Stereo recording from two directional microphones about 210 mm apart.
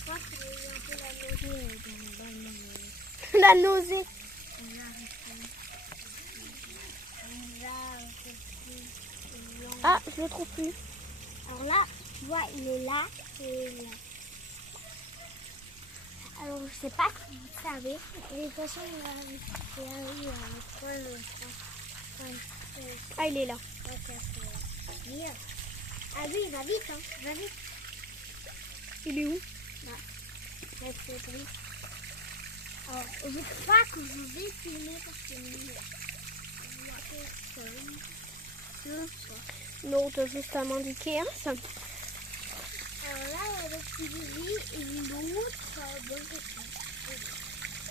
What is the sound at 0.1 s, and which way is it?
Speech, 35° left (ahead or behind).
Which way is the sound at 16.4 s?
Centre (ahead or behind).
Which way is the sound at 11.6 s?
30° left (ahead or behind).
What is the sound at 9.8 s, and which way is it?
Speech, 15° right (ahead or behind).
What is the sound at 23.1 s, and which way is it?
Speech, 5° right (ahead or behind).